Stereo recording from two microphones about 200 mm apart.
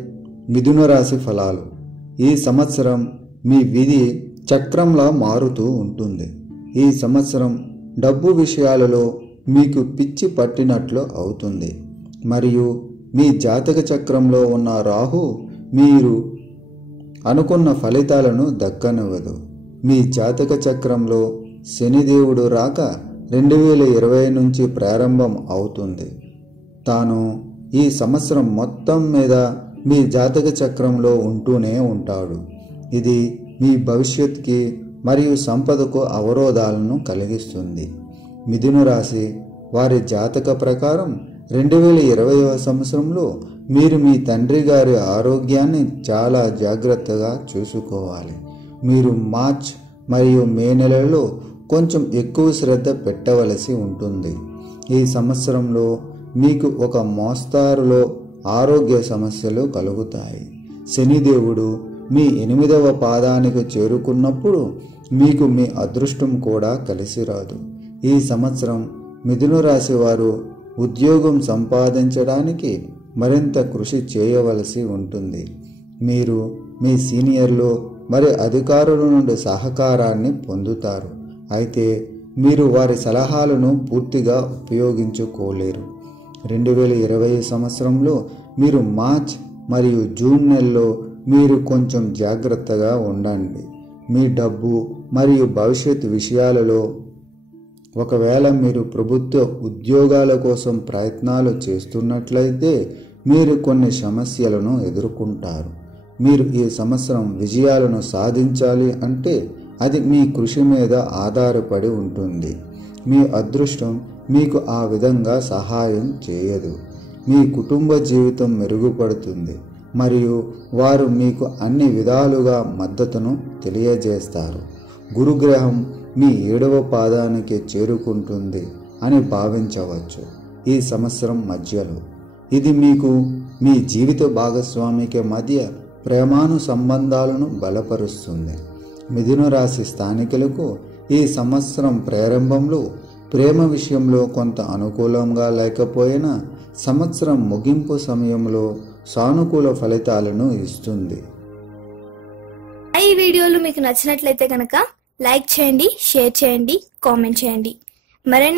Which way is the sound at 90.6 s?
20° right (ahead or behind).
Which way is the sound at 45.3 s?
25° right (ahead or behind).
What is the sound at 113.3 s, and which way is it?
A man's voice, 25° right (ahead or behind).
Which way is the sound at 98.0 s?
30° right (ahead or behind).